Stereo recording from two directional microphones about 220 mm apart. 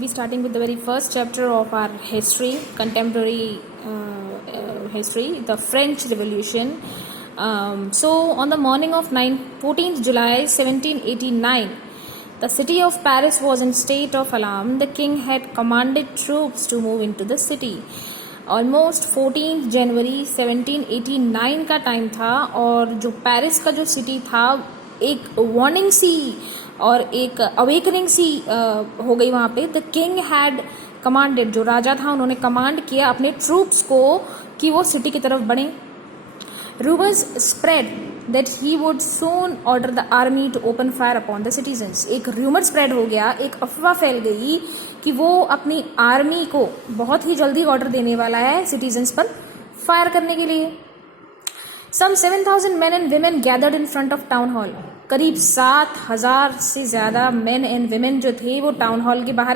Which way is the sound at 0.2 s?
20° right (ahead or behind).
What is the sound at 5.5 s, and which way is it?
A woman's voice, 15° right (ahead or behind).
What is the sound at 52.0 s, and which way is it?
A woman's voice, 15° right (ahead or behind).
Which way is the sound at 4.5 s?
15° right (ahead or behind).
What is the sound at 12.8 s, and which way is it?
A woman's voice, 20° right (ahead or behind).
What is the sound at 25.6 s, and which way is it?
A woman's voice, 15° right (ahead or behind).